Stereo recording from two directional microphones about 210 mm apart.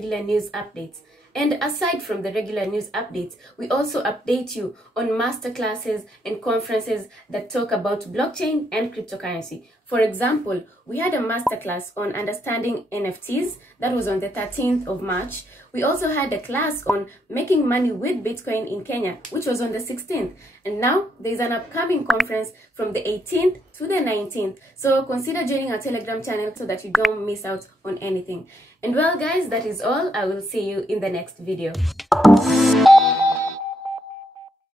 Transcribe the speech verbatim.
regular news updates. And aside from the regular news updates, we also update you on masterclasses and conferences that talk about blockchain and cryptocurrency. For example, we had a masterclass on understanding N F Ts. That was on the thirteenth of March. We also had a class on making money with Bitcoin in Kenya, which was on the sixteenth. And now there's an upcoming conference from the eighteenth to the nineteenth. So consider joining our Telegram channel so that you don't miss out on anything. And well, guys, that is all. I will see you in the next video.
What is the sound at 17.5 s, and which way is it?
A woman's voice, 10° left (ahead or behind).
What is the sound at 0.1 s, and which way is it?
A woman's voice, centre (ahead or behind).